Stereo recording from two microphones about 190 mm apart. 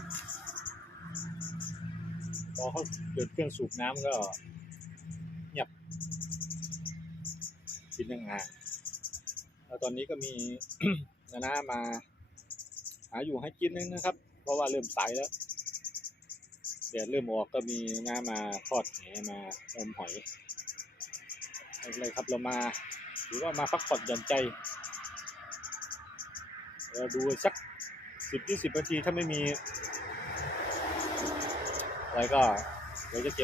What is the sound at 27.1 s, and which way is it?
Speech, 5° left (ahead or behind).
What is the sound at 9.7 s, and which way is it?
Speech, 10° left (ahead or behind).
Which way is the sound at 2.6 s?
10° left (ahead or behind).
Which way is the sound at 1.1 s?
25° left (ahead or behind).